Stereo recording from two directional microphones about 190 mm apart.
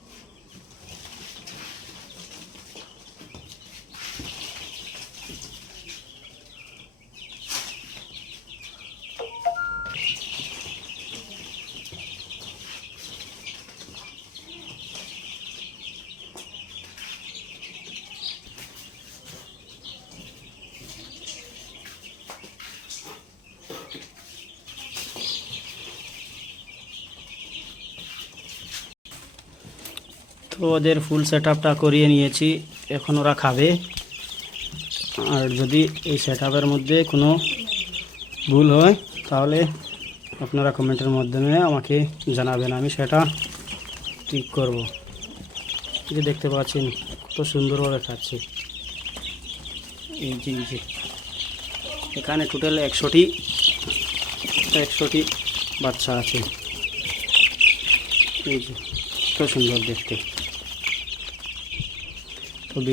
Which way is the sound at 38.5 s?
35° left (ahead or behind).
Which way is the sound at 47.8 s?
30° left (ahead or behind).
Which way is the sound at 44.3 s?
10° left (ahead or behind).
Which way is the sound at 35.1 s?
20° left (ahead or behind).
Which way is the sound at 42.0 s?
10° left (ahead or behind).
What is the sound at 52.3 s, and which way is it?
Speech, 5° right (ahead or behind).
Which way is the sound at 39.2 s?
15° left (ahead or behind).